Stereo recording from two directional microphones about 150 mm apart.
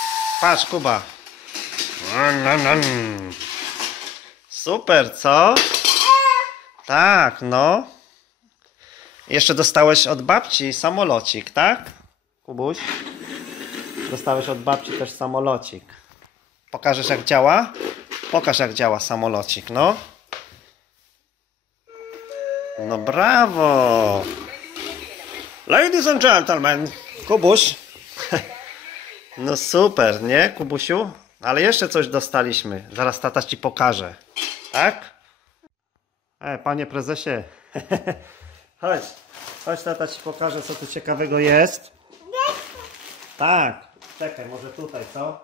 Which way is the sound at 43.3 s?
50° right (ahead or behind).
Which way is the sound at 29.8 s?
10° right (ahead or behind).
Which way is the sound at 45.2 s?
60° right (ahead or behind).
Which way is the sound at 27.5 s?
45° right (ahead or behind).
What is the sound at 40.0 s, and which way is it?
Speech, 35° right (ahead or behind).